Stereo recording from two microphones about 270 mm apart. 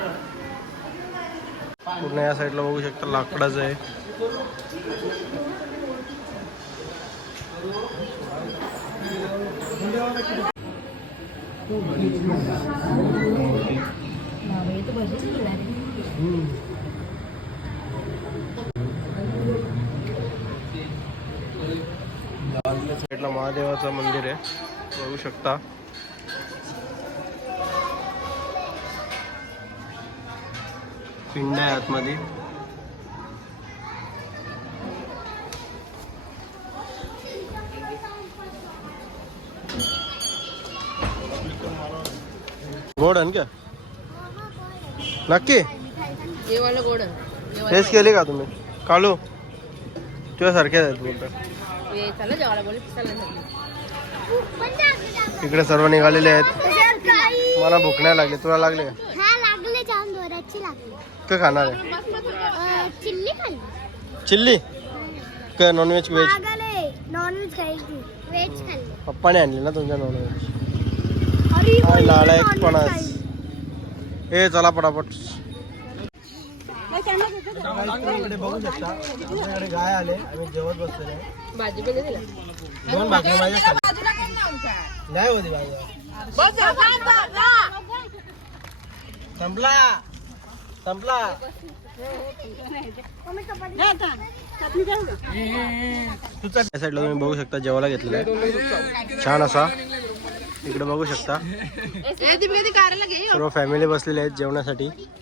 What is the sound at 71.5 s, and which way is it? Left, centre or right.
Speech, right.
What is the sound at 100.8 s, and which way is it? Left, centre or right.
Speech, centre.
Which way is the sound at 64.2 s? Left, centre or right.
Centre.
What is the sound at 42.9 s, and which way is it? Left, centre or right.
Speech, centre.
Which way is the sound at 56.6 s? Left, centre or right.
Right.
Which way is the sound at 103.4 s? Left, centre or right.
Centre.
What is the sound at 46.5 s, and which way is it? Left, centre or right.
Speech, right.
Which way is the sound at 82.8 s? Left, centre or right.
Left.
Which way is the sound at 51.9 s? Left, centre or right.
Right.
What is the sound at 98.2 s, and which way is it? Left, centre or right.
Speech, left.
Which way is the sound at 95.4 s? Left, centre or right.
Left.